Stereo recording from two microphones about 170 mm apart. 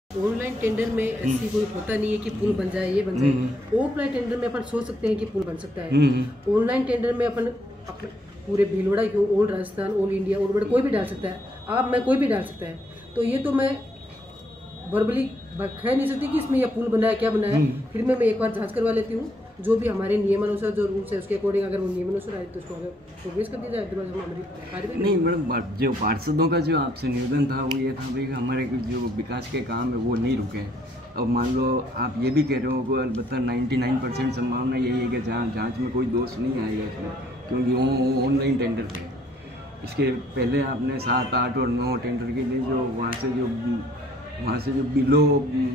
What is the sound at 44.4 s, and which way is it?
A man's voice, 65° right (ahead or behind).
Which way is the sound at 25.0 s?
70° right (ahead or behind).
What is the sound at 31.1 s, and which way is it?
Speech, 65° right (ahead or behind).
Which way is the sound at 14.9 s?
10° right (ahead or behind).